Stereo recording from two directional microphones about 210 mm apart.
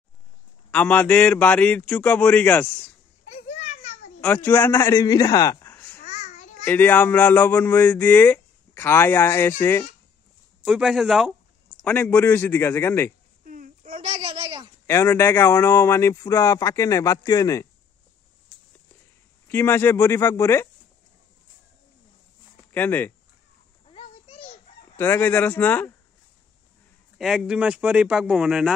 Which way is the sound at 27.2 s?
Centre (ahead or behind).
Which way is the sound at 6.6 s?
10° left (ahead or behind).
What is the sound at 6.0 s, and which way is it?
Babbling, 35° left (ahead or behind).